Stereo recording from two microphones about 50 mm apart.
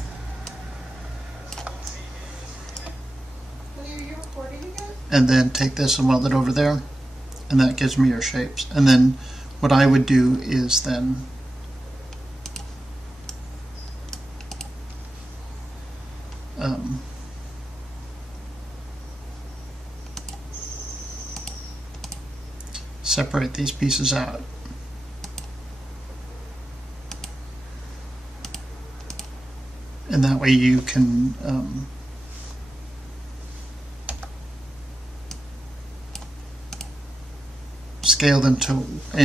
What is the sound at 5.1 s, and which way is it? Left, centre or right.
Speech, centre.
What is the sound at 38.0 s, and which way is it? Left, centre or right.
Speech, centre.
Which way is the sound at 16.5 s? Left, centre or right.
Centre.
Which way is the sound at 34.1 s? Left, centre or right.
Right.